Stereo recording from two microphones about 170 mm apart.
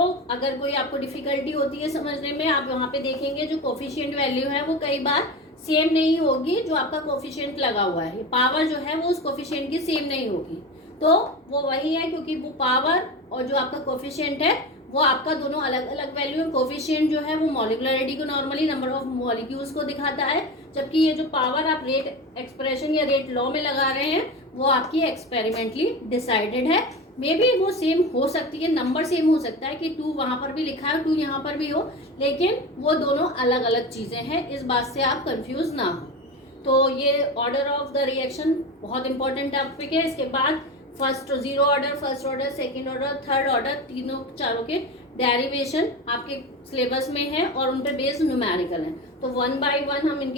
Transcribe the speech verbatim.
तो अगर कोई आपको डिफिकल्टी होती है समझने में, आप वहाँ पे देखेंगे जो कोफिशिएंट वैल्यू है वो कई बार सेम नहीं होगी जो आपका कोफिशिएंट लगा हुआ है, पावर जो है वो उस कोफिशिएंट की सेम नहीं होगी। तो वो वही है क्योंकि वो पावर और जो आपका कोफिशिएंट है वो आपका दोनों अलग अलग वैल्यू है। कोफिशिएंट जो है वो मॉलिक्युलरिटी को नॉर्मली नंबर ऑफ मॉलिक्यूल्स को दिखाता है, जबकि ये जो पावर आप रेट एक्सप्रेशन या रेट लॉ में लगा रहे हैं वो आपकी एक्सपेरिमेंटली डिसाइडेड है। मे बी वो सेम हो सकती है, नंबर सेम हो सकता है कि टू वहां पर भी लिखा है टू यहाँ पर भी हो, लेकिन वो दोनों अलग अलग चीजें हैं, इस बात से आप कंफ्यूज ना हो। तो ये ऑर्डर ऑफ द रिएक्शन बहुत इंपॉर्टेंट टॉपिक है। इसके बाद first zero order, first order, second order, third order, तीनों चारों के डेरिवेशन आपके सिलेबस में है और उन पे बेस्ड न्यूमेरिकल है। तो वन बाय वन हम इनके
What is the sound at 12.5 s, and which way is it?
A woman's voice, 35° left (ahead or behind).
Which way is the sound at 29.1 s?
40° left (ahead or behind).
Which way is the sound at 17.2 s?
35° left (ahead or behind).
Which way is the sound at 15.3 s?
35° left (ahead or behind).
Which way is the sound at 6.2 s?
35° left (ahead or behind).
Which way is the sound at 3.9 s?
35° left (ahead or behind).